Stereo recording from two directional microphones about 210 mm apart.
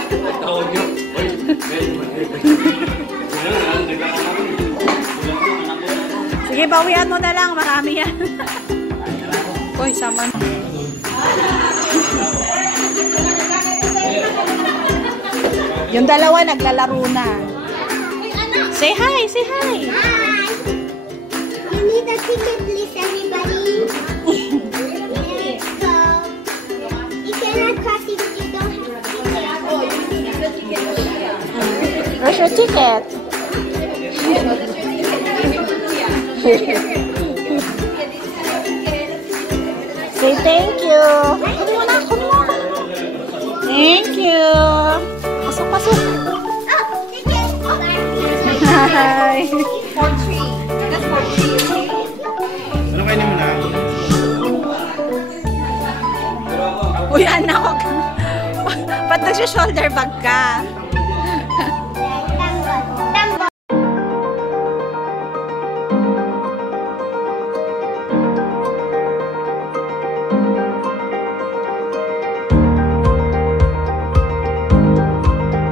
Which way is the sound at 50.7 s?
Centre (ahead or behind).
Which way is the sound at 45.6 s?
Centre (ahead or behind).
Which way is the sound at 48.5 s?
Centre (ahead or behind).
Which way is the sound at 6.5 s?
10° left (ahead or behind).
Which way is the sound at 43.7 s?
25° right (ahead or behind).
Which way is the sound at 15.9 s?
15° right (ahead or behind).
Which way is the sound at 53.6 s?
Centre (ahead or behind).